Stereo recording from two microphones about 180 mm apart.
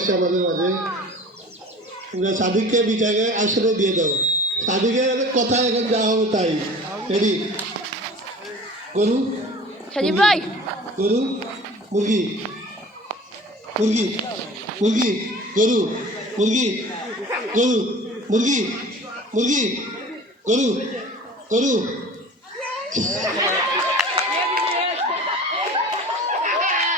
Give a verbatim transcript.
আমাদের মাঝে সাদিককে দুই জায়গায় আসলে দিয়ে দাও। সাদিকের কথা এখন যা হবে তাই। রেডি? গরু সাজিব ভাই, গরু মুরগি, মুরগি মুরগি গরু, মুরগি গরু, মুরগি মুরগি গরু, গরু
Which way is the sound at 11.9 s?
45° right (ahead or behind).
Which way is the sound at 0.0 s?
45° right (ahead or behind).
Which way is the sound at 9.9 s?
5° left (ahead or behind).